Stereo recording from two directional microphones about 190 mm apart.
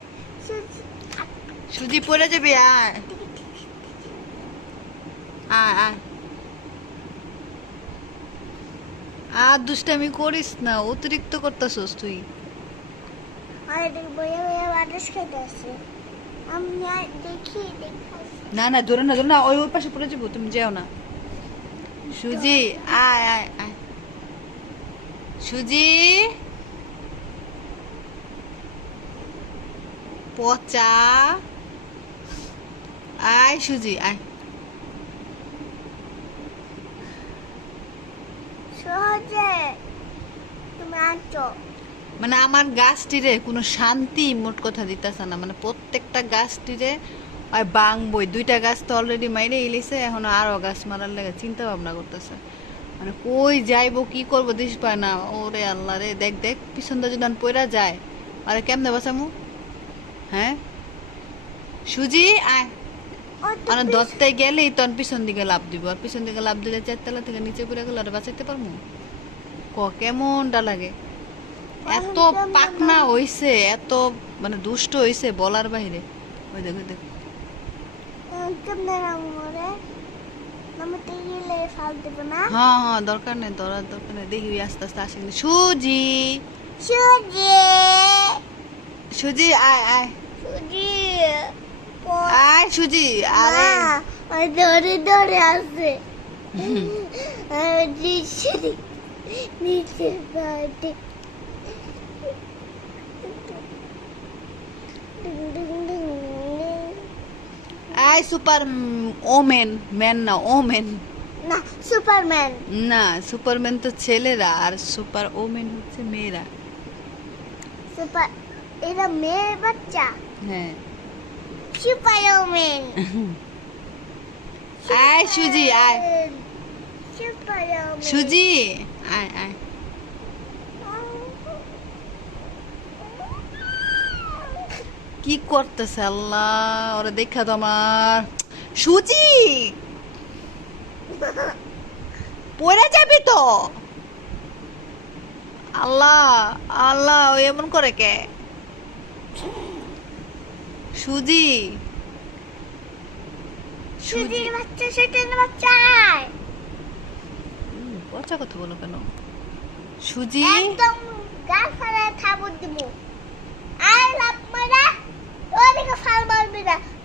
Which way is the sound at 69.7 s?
15° left (ahead or behind).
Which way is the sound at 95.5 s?
15° left (ahead or behind).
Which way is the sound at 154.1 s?
5° right (ahead or behind).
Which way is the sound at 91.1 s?
15° left (ahead or behind).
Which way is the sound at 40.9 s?
25° left (ahead or behind).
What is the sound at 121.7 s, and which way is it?
A woman's voice, 20° left (ahead or behind).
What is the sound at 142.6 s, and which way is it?
A woman's voice, 15° left (ahead or behind).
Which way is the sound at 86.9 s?
15° left (ahead or behind).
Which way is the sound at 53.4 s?
25° left (ahead or behind).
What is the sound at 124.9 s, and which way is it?
A woman's voice, 30° left (ahead or behind).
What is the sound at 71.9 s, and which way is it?
A woman's voice, 30° left (ahead or behind).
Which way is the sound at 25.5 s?
25° left (ahead or behind).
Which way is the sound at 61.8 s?
25° left (ahead or behind).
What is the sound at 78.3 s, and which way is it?
Speech, 20° left (ahead or behind).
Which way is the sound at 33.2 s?
35° left (ahead or behind).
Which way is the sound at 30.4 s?
30° left (ahead or behind).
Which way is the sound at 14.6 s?
25° left (ahead or behind).